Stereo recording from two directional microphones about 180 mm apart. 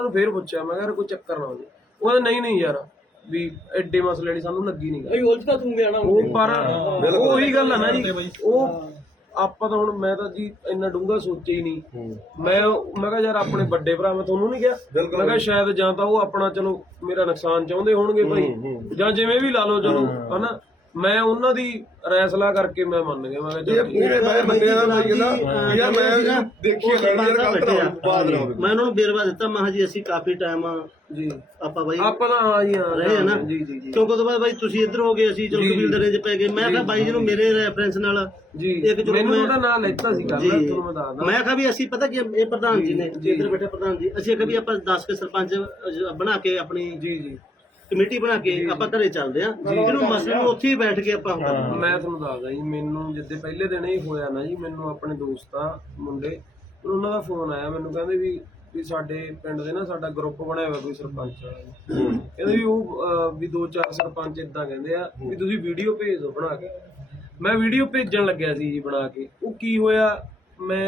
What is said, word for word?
ਫੇਰ ਪੁੱਛਿਆ ਮੈਂ ਕਿਹਾ ਕੋਈ ਚੱਕਰ ਨਾ ਹੋ ਜੇ। ਉਹ ਕਹਿੰਦਾ ਨਹੀਂ ਨਹੀਂ ਯਾਰ ਵੀ ਐਡੇ ਮਸਲੇ ਨਹੀਂ ਸਾਨੂੰ ਲੱਗੀ ਨਹੀਂ ਗੱਲ ਉਲਝ ਤਾਂ ਤੂੰ ਗਿਆ ਨਾ ਉਹ ਪਰ ਉਹੀ ਗੱਲ ਆ ਨਾ ਜੀ ਉਹ ਆਪਾਂ ਤਾਂ ਹੁਣ ਮੈਂ ਤਾਂ ਜੀ ਇੰਨਾ ਡੂੰਘਾ ਸੋਚਿਆ ਹੀ ਨਹੀਂ ਮੈਂ ਮੈਂ ਕਿਹਾ ਯਾਰ ਆਪਣੇ ਵੱਡੇ ਭਰਾ ਮੈਂ ਤੁਹਾਨੂੰ ਨਹੀਂ ਕਿਹਾ ਮੈਂ ਕਿਹਾ ਸ਼ਾਇਦ ਜਾਂ ਤਾਂ ਉਹ ਆਪਣਾ ਚਲੋ ਮੇਰਾ ਨੁਕਸਾਨ ਚਾਹੁੰਦੇ ਹੋਣਗੇ ਭਾਈ ਜਾਂ ਜਿਵੇਂ ਵੀ ਲਾ ਲਓ ਚਲੋ ਹਨਾ ਮੈਂ ਉਹਨਾਂ ਦੀ ਰਾਏ ਸਲਾਹ ਕਰਕੇ ਮੈਂ ਮੰਨ ਗਿਆ ਮੈਂ ਕਿਹਾ ਯਾਰ ਮੈਂ ਦੇਖੀ ਮੈਂ ਉਹਨਾਂ ਨੂੰ ਬੇਰਵਾ ਦਿੱਤਾ ਮੈਂ ਜੀ ਅਸੀਂ ਕਾਫੀ ਟਾਈਮ ਜੀ ਆਪਾਂ ਬਾਈ ਆਪਾਂ ਤਾਂ ਹਾਂ ਜੀ ਹਾਂ ਰਹੇ ਨਾ ਜੀ ਜੀ ਕਿਉਂਕਿ ਤੋਂ ਬਾਅਦ ਬਾਈ ਤੁਸੀਂ ਇੱਧਰ ਹੋ ਗਏ ਅਸੀਂ ਚਲੋ ਕਬੀਲਦਾਰੇ 'ਚ ਪੈ ਗਏ ਮੈਂ ਕਿਹਾ ਬਾਈ ਜੀ ਨੂੰ ਮੇਰੇ ਰੈਫਰੈਂਸ ਨਾਲ ਜੀ ਇੱਕ ਜਦੋਂ ਮੈਂ ਉਹਦਾ ਨਾਮ ਲੈਤਾ ਸੀ ਗੱਲ ਤੁਹਾਨੂੰ ਮੈਂ ਦੱਸਦਾ ਮੈਂ ਕਿਹਾ ਵੀ ਅਸੀਂ ਪਤਾ ਕੀ ਇਹ ਪ੍ਰਧਾਨ ਜੀ ਨੇ ਇੱਧਰ ਬੈਠੇ ਪ੍ਰਧਾਨ ਜੀ ਅਸੀਂ ਕਿਹਾ ਵੀ ਆਪਾਂ ਦਸ ਕੇ ਸਰਪੰਚ ਬਣਾ ਕੇ ਆਪਣੀ ਜੀ ਜੀ ਕਮੇਟੀ ਬਣਾ ਕੇ ਆਪਾਂ ਘਰੇ ਚੱਲਦੇ ਆ ਜਿਹਨੂੰ ਮਸਲੇ ਨੂੰ ਉੱਥੇ ਹੀ ਬੈਠ ਕੇ ਆਪਾਂ ਮੈਂ ਤੁਹਾਨੂੰ ਦੱਸਦਾ ਜੀ ਮੈਨੂੰ ਜਿੱਦੇ ਪਹਿਲੇ ਦਿਨ ਹੀ ਹੋਇਆ ਨਾ ਜੀ ਮੈਨੂੰ ਆਪਣੇ ਦੋਸਤਾਂ ਮੁੰਡੇ ਉਹਨਾਂ ਦਾ ਫੋਨ ਆਇਆ ਮੈਨੂੰ ਕਹਿੰਦੇ ਵੀ ਵੀ ਸਾਡੇ ਪਿੰਡ ਦੇ ਨਾ ਸਾਡਾ ਗਰੁੱਪ ਬਣਿਆ ਹੋਇਆ ਕੋਈ ਸਰਪੰਚ ਕਹਿੰਦੇ ਵੀ ਉਹ ਵੀ ਦੋ ਚਾਰ ਸਰਪੰਚ ਏਦਾਂ ਕਹਿੰਦੇ ਆ ਵੀ ਤੁਸੀਂ ਵੀਡੀਓ ਭੇਜ ਦਿਓ ਬਣਾ ਕੇ ਮੈਂ ਵੀਡੀਓ ਭੇਜਣ ਲੱਗਿਆ ਸੀ ਜੀ ਬਣਾ ਕੇ ਉਹ ਕੀ ਹੋਇਆ ਮੈਂ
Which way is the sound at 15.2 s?
Centre (ahead or behind).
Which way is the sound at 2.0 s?
Centre (ahead or behind).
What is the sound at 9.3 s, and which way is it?
A man's voice, centre (ahead or behind).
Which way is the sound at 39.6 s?
15° right (ahead or behind).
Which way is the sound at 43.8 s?
5° right (ahead or behind).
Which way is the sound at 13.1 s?
15° left (ahead or behind).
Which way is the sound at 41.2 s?
5° left (ahead or behind).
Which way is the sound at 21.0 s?
Centre (ahead or behind).